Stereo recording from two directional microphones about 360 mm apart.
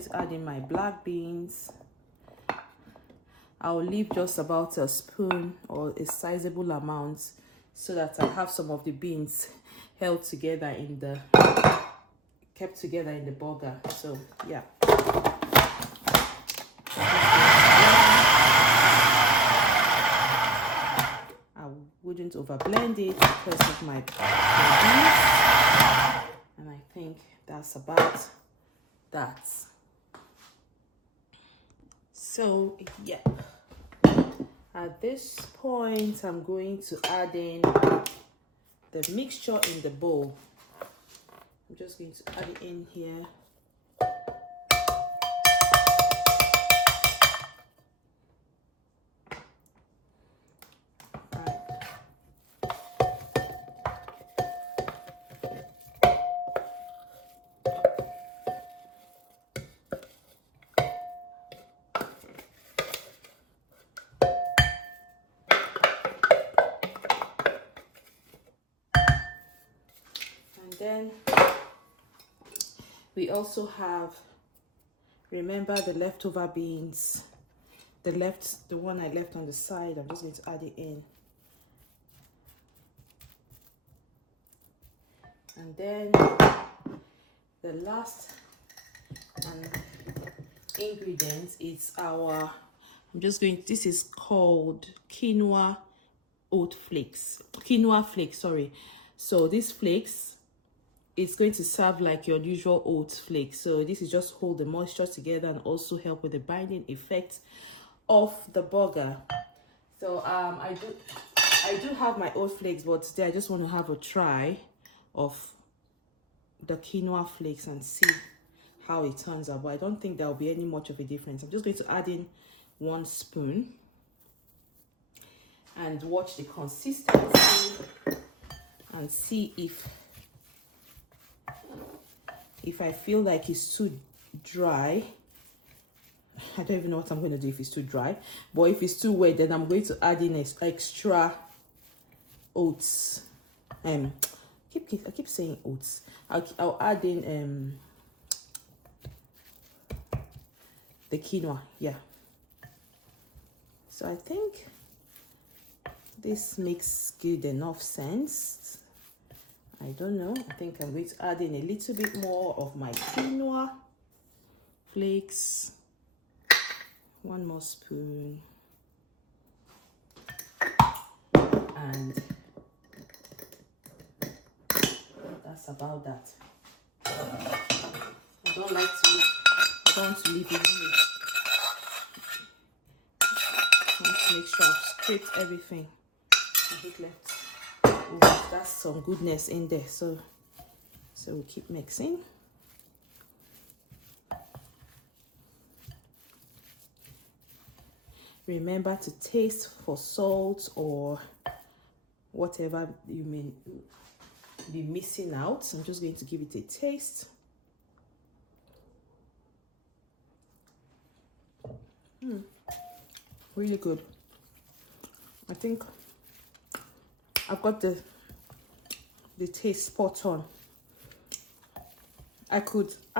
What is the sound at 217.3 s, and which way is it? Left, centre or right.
Finger snapping, centre.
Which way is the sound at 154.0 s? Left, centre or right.
Centre.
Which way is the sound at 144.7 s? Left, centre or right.
Centre.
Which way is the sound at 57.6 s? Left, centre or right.
Centre.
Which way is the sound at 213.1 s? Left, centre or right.
Centre.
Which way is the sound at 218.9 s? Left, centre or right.
Centre.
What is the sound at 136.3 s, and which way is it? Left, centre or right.
Speech, centre.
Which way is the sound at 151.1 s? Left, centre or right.
Centre.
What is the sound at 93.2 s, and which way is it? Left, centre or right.
Speech, centre.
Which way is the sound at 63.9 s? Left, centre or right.
Centre.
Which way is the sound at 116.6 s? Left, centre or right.
Centre.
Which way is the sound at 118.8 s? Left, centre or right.
Centre.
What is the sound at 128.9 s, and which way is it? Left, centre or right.
Speech, centre.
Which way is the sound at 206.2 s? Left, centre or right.
Centre.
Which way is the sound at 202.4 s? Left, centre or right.
Centre.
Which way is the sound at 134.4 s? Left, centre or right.
Centre.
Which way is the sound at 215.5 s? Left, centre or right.
Centre.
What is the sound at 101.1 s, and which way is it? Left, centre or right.
Speech, centre.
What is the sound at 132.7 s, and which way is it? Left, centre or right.
Speech, centre.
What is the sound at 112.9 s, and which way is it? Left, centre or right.
Speech, centre.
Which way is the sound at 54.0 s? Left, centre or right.
Centre.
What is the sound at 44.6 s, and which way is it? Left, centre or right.
Music, centre.